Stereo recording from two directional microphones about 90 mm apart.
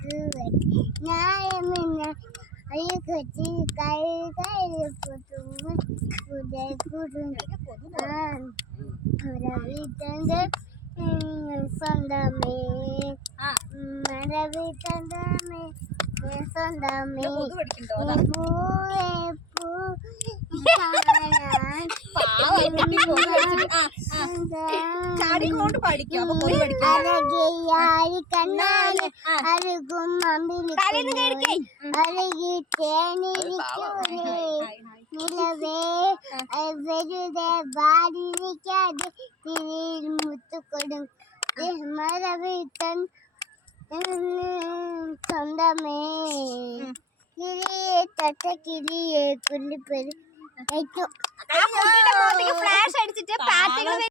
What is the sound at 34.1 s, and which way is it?
A child's voice, 45° right (ahead or behind).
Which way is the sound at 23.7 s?
90° right.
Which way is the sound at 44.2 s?
20° right (ahead or behind).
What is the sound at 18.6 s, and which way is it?
Child singing, 35° right (ahead or behind).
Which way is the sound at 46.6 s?
35° right (ahead or behind).